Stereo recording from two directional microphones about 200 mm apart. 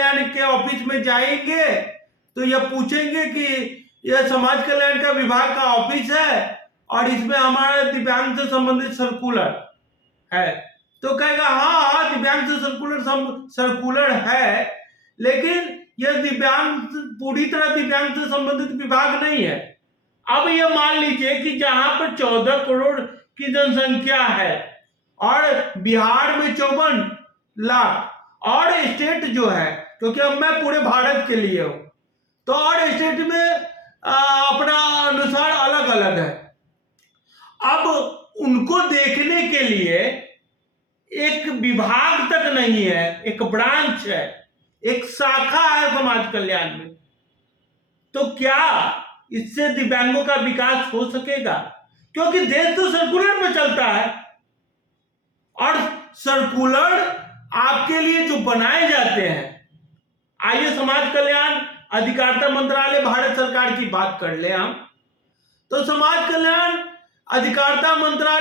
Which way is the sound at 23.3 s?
10° left (ahead or behind).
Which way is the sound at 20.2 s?
10° left (ahead or behind).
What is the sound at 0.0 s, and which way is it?
A man's voice, 15° left (ahead or behind).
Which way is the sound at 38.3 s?
15° left (ahead or behind).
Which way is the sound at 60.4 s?
10° left (ahead or behind).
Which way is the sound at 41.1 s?
10° left (ahead or behind).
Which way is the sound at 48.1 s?
10° left (ahead or behind).